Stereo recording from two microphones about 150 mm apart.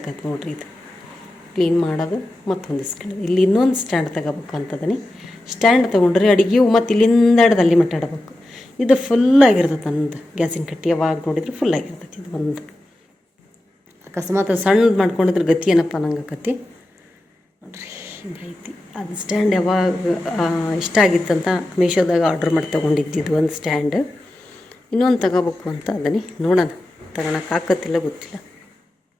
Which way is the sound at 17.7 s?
20° right (ahead or behind).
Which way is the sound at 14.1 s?
20° right (ahead or behind).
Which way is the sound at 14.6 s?
5° right (ahead or behind).